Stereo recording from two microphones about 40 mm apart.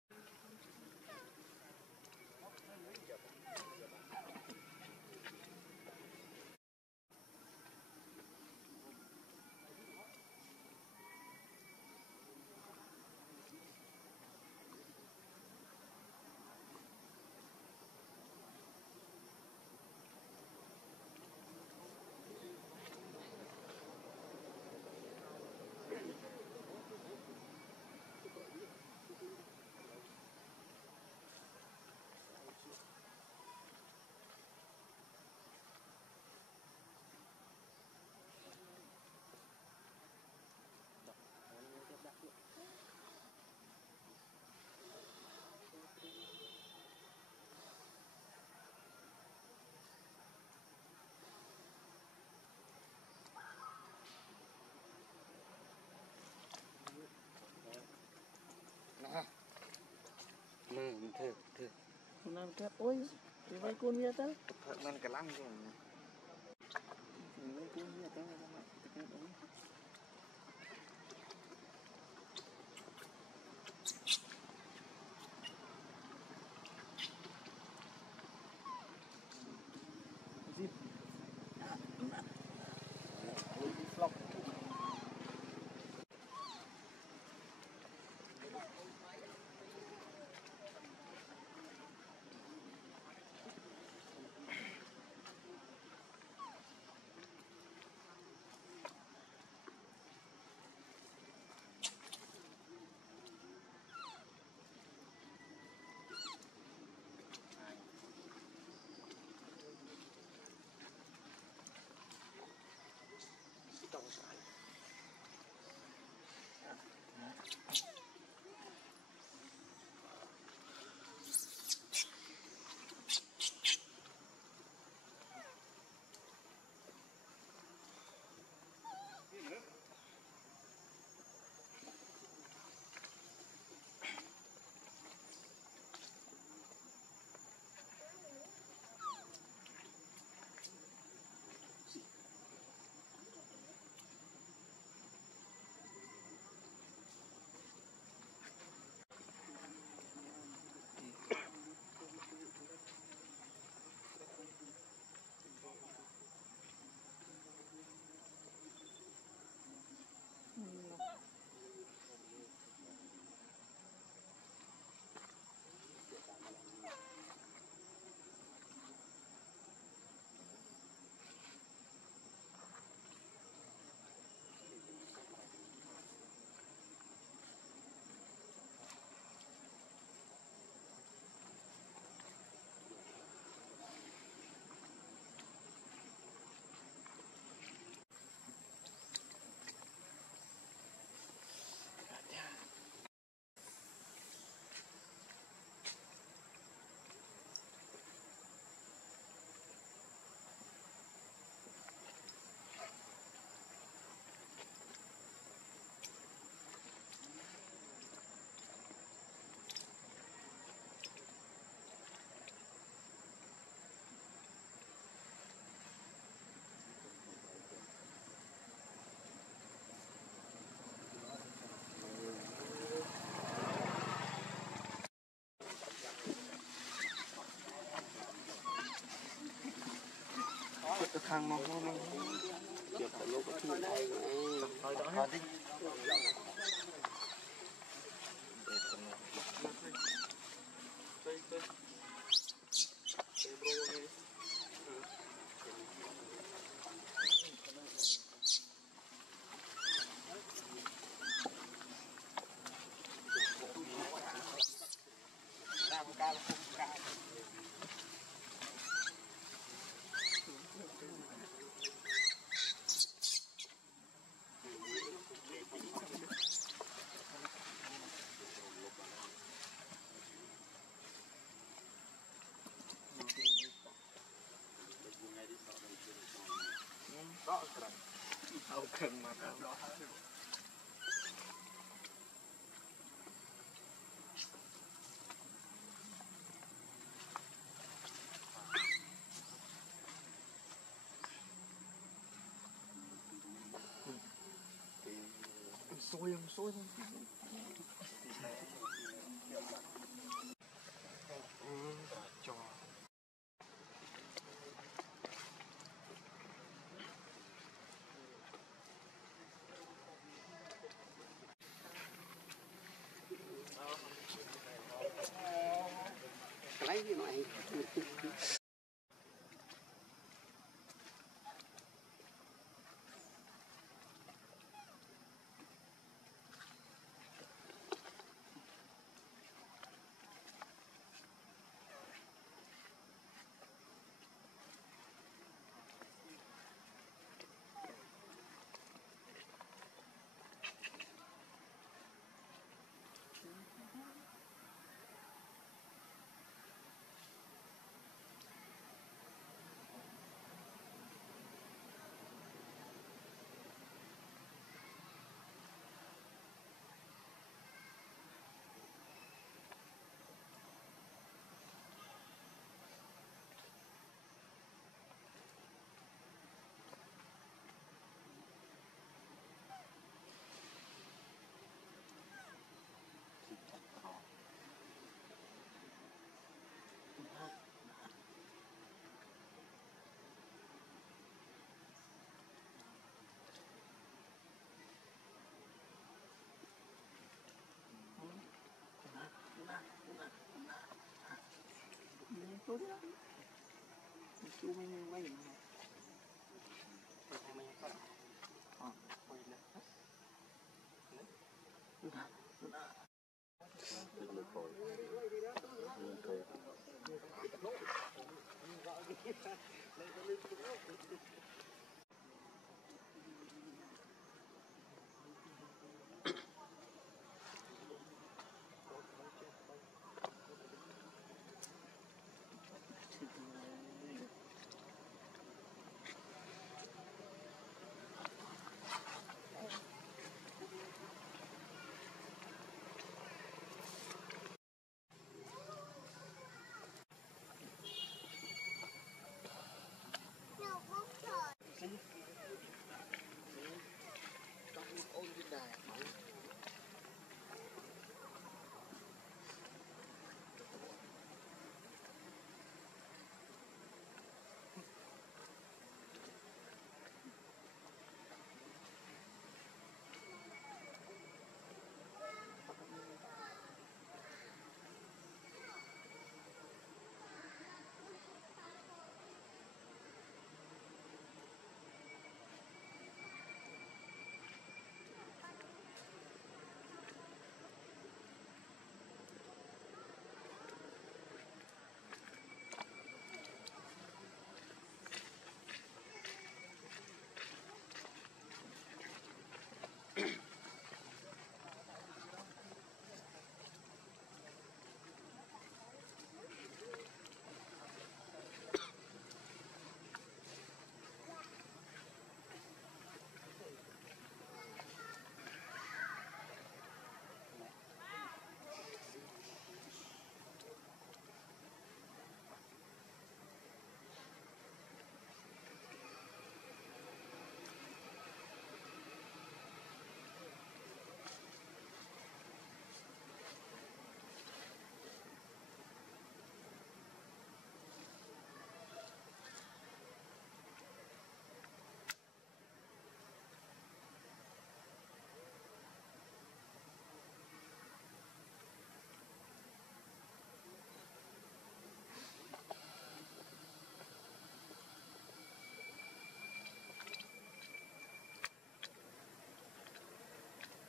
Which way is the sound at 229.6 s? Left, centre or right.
Centre.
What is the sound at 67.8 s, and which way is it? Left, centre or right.
Speech, centre.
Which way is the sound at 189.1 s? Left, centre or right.
Right.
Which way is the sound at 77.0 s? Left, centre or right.
Centre.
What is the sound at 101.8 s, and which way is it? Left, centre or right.
Rodents, centre.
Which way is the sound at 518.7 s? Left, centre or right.
Centre.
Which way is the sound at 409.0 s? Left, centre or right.
Centre.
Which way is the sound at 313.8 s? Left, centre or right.
Centre.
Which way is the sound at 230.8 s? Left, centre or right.
Left.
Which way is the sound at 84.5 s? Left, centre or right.
Centre.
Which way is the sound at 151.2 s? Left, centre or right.
Centre.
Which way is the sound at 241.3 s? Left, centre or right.
Centre.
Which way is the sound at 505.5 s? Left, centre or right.
Centre.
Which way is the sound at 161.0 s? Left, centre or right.
Centre.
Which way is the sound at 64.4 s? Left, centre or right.
Left.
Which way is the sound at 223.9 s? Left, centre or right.
Left.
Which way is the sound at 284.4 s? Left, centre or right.
Right.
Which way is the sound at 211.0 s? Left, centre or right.
Left.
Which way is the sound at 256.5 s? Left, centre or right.
Centre.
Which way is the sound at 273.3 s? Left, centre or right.
Centre.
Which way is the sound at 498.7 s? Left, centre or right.
Left.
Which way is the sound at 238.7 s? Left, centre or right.
Centre.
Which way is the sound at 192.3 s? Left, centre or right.
Right.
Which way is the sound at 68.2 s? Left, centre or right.
Right.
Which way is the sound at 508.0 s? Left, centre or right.
Centre.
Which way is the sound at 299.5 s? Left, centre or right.
Right.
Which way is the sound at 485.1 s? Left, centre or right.
Left.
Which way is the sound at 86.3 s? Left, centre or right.
Centre.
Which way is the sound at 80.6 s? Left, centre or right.
Right.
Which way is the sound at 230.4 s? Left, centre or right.
Centre.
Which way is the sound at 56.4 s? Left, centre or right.
Centre.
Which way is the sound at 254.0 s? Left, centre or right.
Right.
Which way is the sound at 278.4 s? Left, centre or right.
Centre.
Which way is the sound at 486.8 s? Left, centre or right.
Left.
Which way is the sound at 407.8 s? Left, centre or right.
Left.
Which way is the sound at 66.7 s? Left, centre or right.
Centre.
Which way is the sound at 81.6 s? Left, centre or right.
Right.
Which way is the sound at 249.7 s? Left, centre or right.
Centre.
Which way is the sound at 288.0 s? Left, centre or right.
Centre.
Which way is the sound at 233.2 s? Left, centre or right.
Centre.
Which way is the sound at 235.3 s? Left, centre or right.
Left.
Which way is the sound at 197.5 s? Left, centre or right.
Right.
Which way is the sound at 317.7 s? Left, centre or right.
Left.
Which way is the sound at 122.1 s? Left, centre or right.
Centre.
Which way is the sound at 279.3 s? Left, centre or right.
Centre.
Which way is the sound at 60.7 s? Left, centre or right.
Right.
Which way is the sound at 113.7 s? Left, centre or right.
Centre.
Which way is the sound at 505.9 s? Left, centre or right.
Centre.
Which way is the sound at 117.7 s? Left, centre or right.
Centre.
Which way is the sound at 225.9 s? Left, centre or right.
Centre.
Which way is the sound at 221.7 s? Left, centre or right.
Right.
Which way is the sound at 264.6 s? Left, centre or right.
Centre.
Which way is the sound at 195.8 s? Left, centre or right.
Right.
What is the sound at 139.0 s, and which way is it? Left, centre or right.
Wild animals, centre.